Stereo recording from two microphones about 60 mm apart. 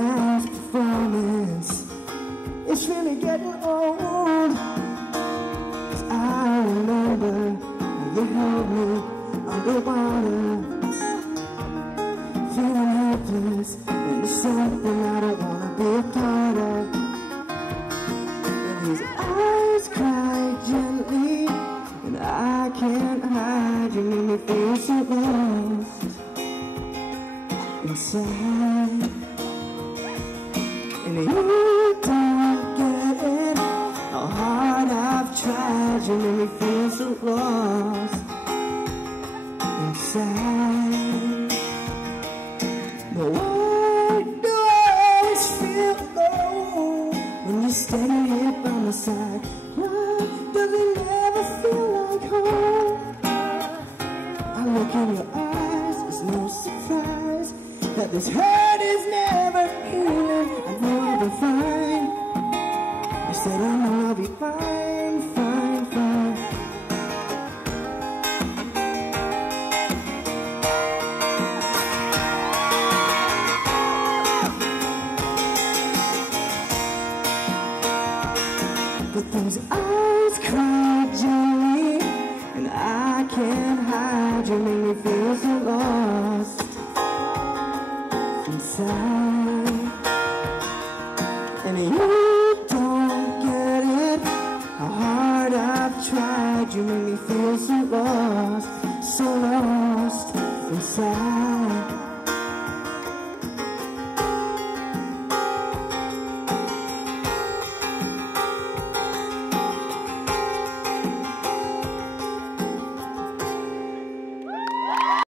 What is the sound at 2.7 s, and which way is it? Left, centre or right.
Music, right.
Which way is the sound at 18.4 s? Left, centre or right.
Right.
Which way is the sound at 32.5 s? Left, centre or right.
Right.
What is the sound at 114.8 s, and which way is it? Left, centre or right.
Crowd, right.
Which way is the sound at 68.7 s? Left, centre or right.
Right.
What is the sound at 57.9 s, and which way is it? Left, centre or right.
Music, right.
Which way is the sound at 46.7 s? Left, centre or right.
Right.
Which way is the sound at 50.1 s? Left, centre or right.
Right.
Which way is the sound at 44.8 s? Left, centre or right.
Right.